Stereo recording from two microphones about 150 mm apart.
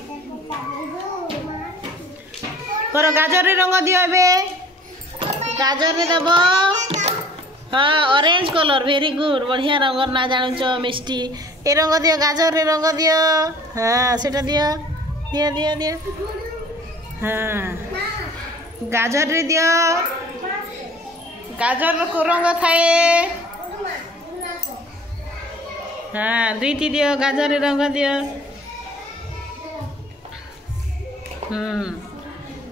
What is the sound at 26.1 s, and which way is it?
Speech, 10° right (ahead or behind).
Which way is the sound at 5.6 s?
25° right (ahead or behind).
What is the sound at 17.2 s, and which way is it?
A woman's voice, 15° right (ahead or behind).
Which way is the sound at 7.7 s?
35° right (ahead or behind).